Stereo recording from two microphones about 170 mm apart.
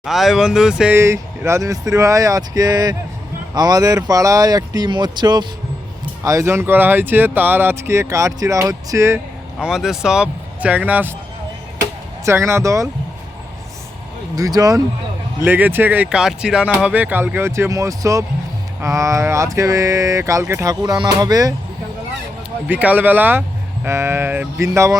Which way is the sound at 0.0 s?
Centre (ahead or behind).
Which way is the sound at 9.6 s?
5° right (ahead or behind).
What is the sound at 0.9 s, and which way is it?
Speech, 15° right (ahead or behind).